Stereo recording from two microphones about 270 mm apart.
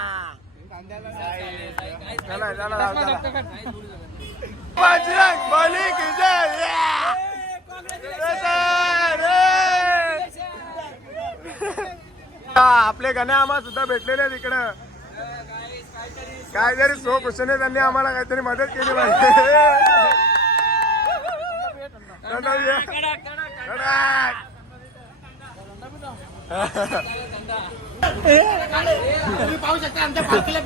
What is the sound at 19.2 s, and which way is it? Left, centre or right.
A man's voice, centre.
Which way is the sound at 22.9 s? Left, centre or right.
Left.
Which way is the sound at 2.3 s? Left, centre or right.
Centre.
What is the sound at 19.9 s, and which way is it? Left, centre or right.
Run, left.